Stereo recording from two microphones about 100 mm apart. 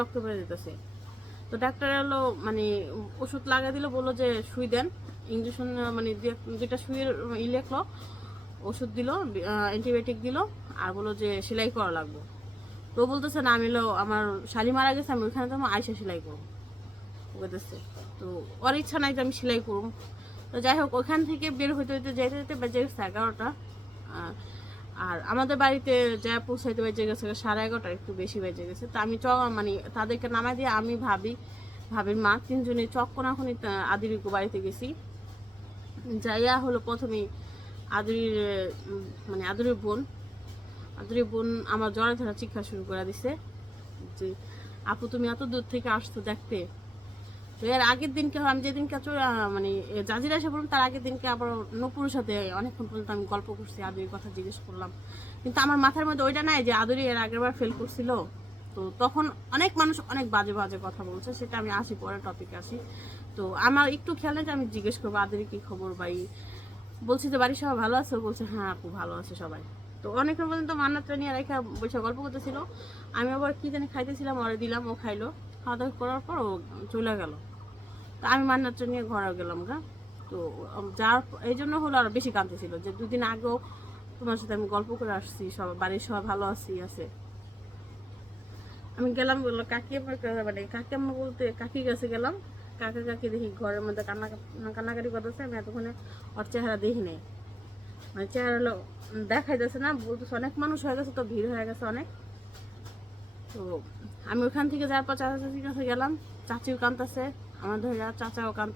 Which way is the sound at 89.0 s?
20° right (ahead or behind).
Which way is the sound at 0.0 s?
15° right (ahead or behind).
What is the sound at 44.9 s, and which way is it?
A woman's voice, 10° right (ahead or behind).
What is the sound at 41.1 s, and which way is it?
Speech, 10° right (ahead or behind).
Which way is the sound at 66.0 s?
20° right (ahead or behind).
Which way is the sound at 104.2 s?
10° right (ahead or behind).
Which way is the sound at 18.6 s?
10° right (ahead or behind).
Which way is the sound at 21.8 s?
15° right (ahead or behind).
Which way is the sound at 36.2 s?
10° right (ahead or behind).